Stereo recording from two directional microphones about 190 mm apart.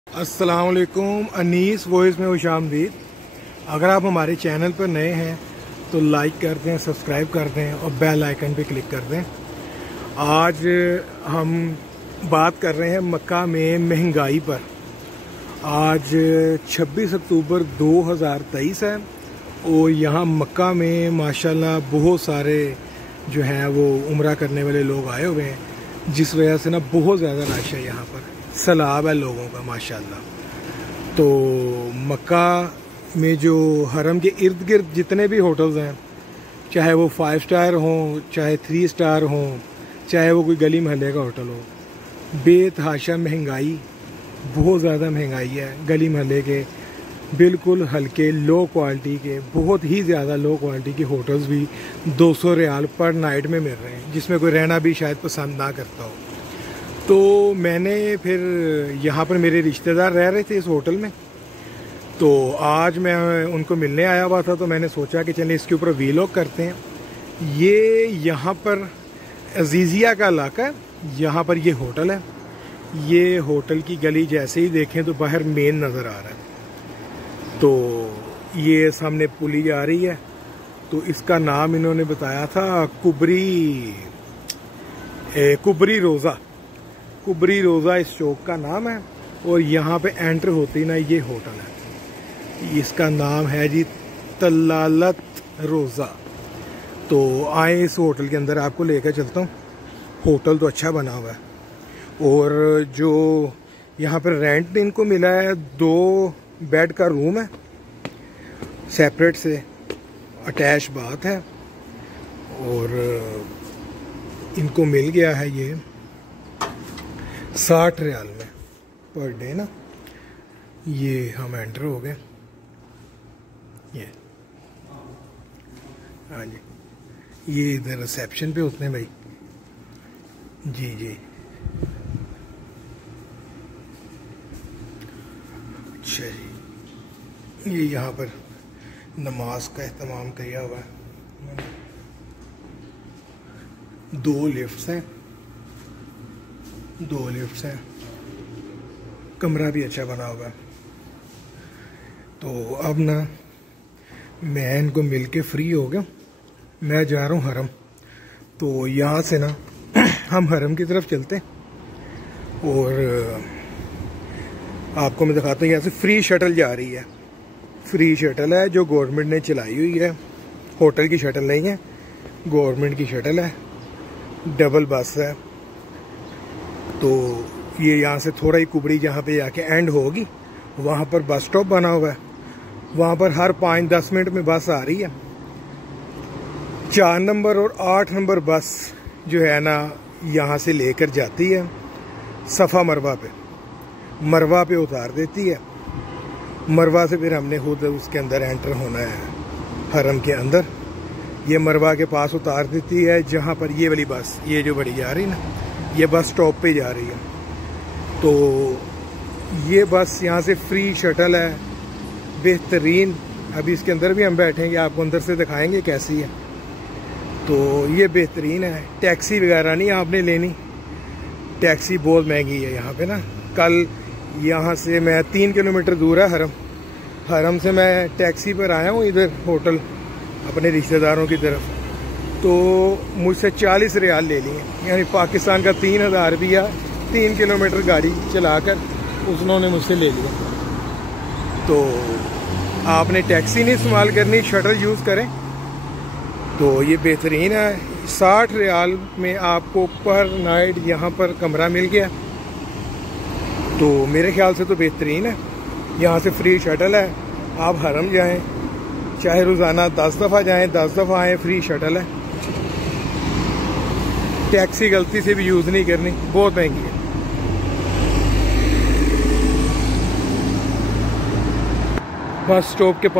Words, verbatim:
अस्सलाम वालेकुम, अनीस वॉइस में खुशामदीद। अगर आप हमारे चैनल पर नए हैं तो लाइक कर दें, सब्सक्राइब कर दें और बेल आइकन पे क्लिक कर दें। आज हम बात कर रहे हैं मक्का में महंगाई पर। आज छब्बीस अक्टूबर दो हज़ार तेईस है और यहाँ मक्का में माशाल्लाह बहुत सारे जो हैं वो उम्रा करने वाले लोग आए हुए हैं, जिस वजह से ना बहुत ज़्यादा रश है, यहाँ पर सैलाब है लोगों का माशाल्लाह। तो मक्का में जो हरम के इर्द गिर्द जितने भी होटल्स हैं, चाहे वो फाइव स्टार हों, चाहे थ्री स्टार हों, चाहे वो कोई गली महल्ले का होटल हो, बेतहाशा महंगाई, बहुत ज़्यादा महंगाई है। गली महल्ले के बिल्कुल हल्के लो क्वालिटी के, बहुत ही ज़्यादा लो क्वालिटी के होटल्स भी दो सौ रियाल पर नाइट में मिल रहे हैं, जिसमें कोई रहना भी शायद पसंद ना करता हो। तो मैंने फिर यहाँ पर मेरे रिश्तेदार रह रहे थे इस होटल में, तो आज मैं उनको मिलने आया हुआ था, तो मैंने सोचा कि चलिए इसके ऊपर वीलॉग करते हैं। ये यहाँ पर अजीज़िया का इलाका है, यहाँ पर ये होटल है। ये होटल की गली जैसे ही देखें तो बाहर मेन नज़र आ रहा है। तो ये सामने पुली आ रही है, तो इसका नाम इन्होंने बताया था कुबरी ए, कुबरी रोज़ा। कुबरी रोज़ा इस चौक का नाम है और यहाँ पे एंटर होती ना ये होटल है, इसका नाम है जी तलालत रोज़ा। तो आए इस होटल के अंदर आपको लेकर चलता हूँ। होटल तो अच्छा बना हुआ है और जो यहाँ पर रेंट इनको मिला है, दो बेड का रूम है, सेपरेट से अटैच बाथ है और इनको मिल गया है ये साठ रियाल में पर डे ना। ये हम एंटर हो गए, ये हाँ जी, ये इधर रिसेप्शन पे होते हैं भाई जी जी। अच्छा जी, ये यहाँ पर नमाज का एहतमाम किया हुआ है। दो लिफ्ट्स हैं, दो लिफ्ट्स हैं, कमरा भी अच्छा बना हुआ है। तो अब ना मैं इनको मिल के फ्री हो गया, मैं जा रहा हूँ हरम। तो यहाँ से ना हम हरम की तरफ चलते हैं और आपको मैं दिखाता हूँ। यहाँ से फ्री शटल जा रही है, फ्री शटल है जो गवर्नमेंट ने चलाई हुई है, होटल की शटल नहीं है, गवर्नमेंट की शटल है, डबल बस है। तो ये यहाँ से थोड़ा ही कुबड़ी जहाँ पे जाके एंड होगी, वहाँ पर बस स्टॉप बना हुआ है। वहाँ पर हर पाँच दस मिनट में बस आ रही है। चार नंबर और आठ नंबर बस जो है ना यहाँ से लेकर जाती है सफ़ा मरवा पे, मरवा पे उतार देती है। मरवा से फिर हमने खुद उसके अंदर एंटर होना है, हरम के अंदर। ये मरवा के पास उतार देती है, जहाँ पर ये वाली बस, ये जो बड़ी जा रही ना, ये बस स्टॉप पे जा रही है। तो ये बस यहाँ से फ्री शटल है, बेहतरीन। अभी इसके अंदर भी हम बैठेंगे, आपको अंदर से दिखाएंगे कैसी है। तो ये बेहतरीन है। टैक्सी वगैरह नहीं आपने लेनी, टैक्सी बहुत महंगी है यहाँ पे ना। कल यहाँ से मैं तीन किलोमीटर दूर है हरम, हरम से मैं टैक्सी पर आया हूँ इधर होटल अपने रिश्तेदारों की तरफ, तो मुझसे चालीस रियाल ले लिए, यानी पाकिस्तान का तीन हज़ार रुपया तीन किलोमीटर गाड़ी चलाकर उन्होंने मुझसे ले लिया। तो आपने टैक्सी नहीं इस्तेमाल करनी, शटल यूज़ करें। तो ये बेहतरीन है। साठ रियाल में आपको पर नाइट यहाँ पर कमरा मिल गया, तो मेरे ख्याल से तो बेहतरीन है। यहाँ से फ्री शटल है, आप हरम जाएं, चाहे रोज़ाना दस दफ़ा जाएं, दस दफ़ा आएँ, फ्री शटल है। टैक्सी गलती से भी यूज़ नहीं करनी, बहुत महंगी है। बस स्टॉप के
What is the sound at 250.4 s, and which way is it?
Speech, 20° left (ahead or behind).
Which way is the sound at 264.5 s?
10° left (ahead or behind).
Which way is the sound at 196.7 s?
15° left (ahead or behind).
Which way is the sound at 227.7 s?
20° left (ahead or behind).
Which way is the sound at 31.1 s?
10° left (ahead or behind).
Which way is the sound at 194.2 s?
10° left (ahead or behind).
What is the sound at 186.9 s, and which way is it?
A man's voice, 10° left (ahead or behind).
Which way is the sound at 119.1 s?
15° right (ahead or behind).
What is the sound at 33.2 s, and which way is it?
Speech, 20° right (ahead or behind).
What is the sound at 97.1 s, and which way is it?
Speech, 10° left (ahead or behind).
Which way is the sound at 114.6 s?
Centre (ahead or behind).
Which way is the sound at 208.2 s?
10° left (ahead or behind).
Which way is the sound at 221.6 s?
10° left (ahead or behind).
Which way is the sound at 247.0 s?
Centre (ahead or behind).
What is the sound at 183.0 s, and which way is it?
A man's voice, 15° left (ahead or behind).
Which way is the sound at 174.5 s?
10° left (ahead or behind).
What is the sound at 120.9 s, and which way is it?
Speech, centre (ahead or behind).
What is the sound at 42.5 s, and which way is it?
Speech, 5° right (ahead or behind).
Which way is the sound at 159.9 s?
15° left (ahead or behind).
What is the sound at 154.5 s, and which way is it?
Speech, 10° left (ahead or behind).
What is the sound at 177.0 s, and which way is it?
Speech, 10° left (ahead or behind).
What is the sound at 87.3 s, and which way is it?
Speech, 5° left (ahead or behind).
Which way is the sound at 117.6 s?
Centre (ahead or behind).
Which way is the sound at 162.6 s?
10° left (ahead or behind).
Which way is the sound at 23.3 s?
5° left (ahead or behind).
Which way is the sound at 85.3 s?
10° left (ahead or behind).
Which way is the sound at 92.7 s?
5° left (ahead or behind).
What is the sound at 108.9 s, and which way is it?
Speech, 10° left (ahead or behind).